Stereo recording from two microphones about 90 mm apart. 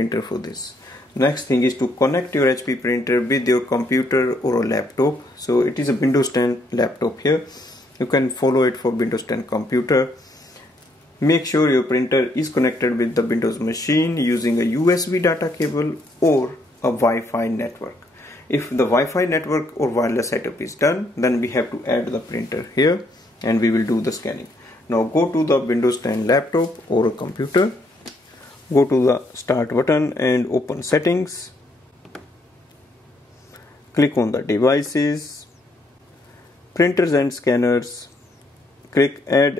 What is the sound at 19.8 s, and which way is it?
Speech, 35° left (ahead or behind).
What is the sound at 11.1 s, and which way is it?
Speech, 40° left (ahead or behind).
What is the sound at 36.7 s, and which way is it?
Speech, 40° left (ahead or behind).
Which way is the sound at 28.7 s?
35° left (ahead or behind).